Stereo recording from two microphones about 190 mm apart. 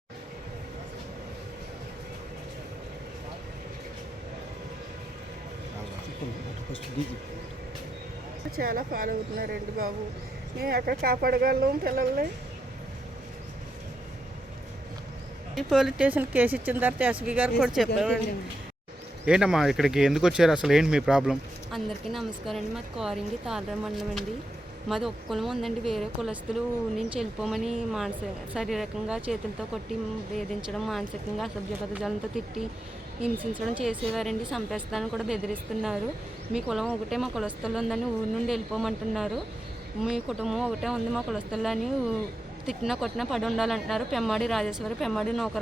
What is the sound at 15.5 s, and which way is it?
Speech, centre (ahead or behind).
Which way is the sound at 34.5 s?
Centre (ahead or behind).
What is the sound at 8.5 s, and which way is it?
Speech, 50° right (ahead or behind).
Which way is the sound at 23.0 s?
5° right (ahead or behind).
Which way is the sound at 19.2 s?
5° right (ahead or behind).